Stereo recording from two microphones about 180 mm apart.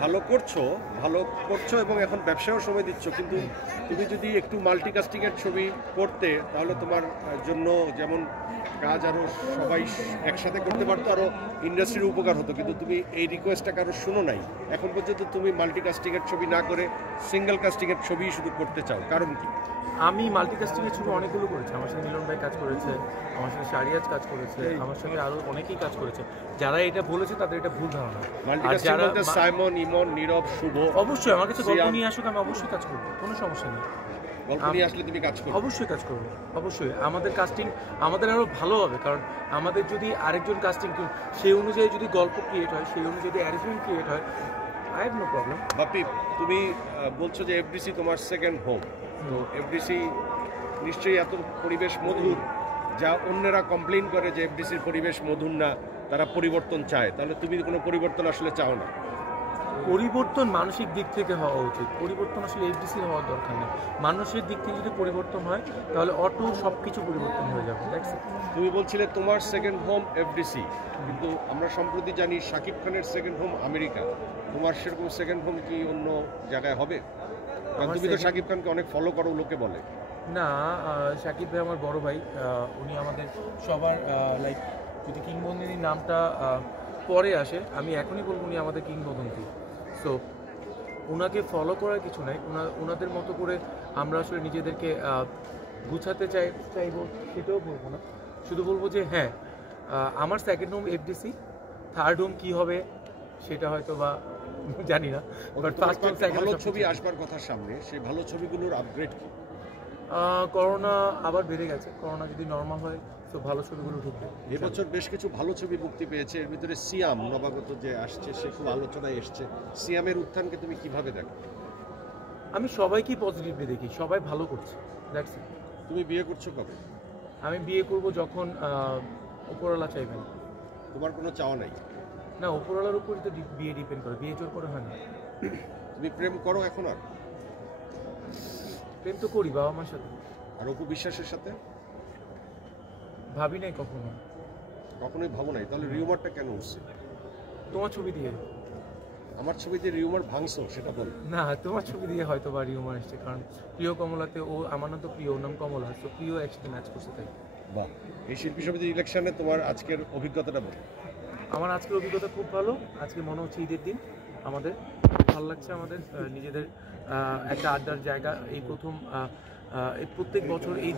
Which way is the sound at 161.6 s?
10° right (ahead or behind).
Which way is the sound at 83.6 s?
45° left (ahead or behind).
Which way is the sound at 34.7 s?
60° right (ahead or behind).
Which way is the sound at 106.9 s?
60° right (ahead or behind).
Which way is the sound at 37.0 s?
20° right (ahead or behind).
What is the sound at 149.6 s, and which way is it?
Speech, 60° right (ahead or behind).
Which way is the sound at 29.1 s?
55° right (ahead or behind).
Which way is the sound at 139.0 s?
10° right (ahead or behind).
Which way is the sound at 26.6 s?
Centre (ahead or behind).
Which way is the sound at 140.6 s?
55° right (ahead or behind).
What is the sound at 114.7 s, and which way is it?
Speech, 45° right (ahead or behind).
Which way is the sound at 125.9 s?
45° right (ahead or behind).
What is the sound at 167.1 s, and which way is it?
A man's voice, 10° right (ahead or behind).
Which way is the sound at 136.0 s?
55° right (ahead or behind).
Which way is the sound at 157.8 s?
55° right (ahead or behind).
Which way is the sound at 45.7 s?
55° right (ahead or behind).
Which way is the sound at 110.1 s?
10° right (ahead or behind).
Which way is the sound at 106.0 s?
50° right (ahead or behind).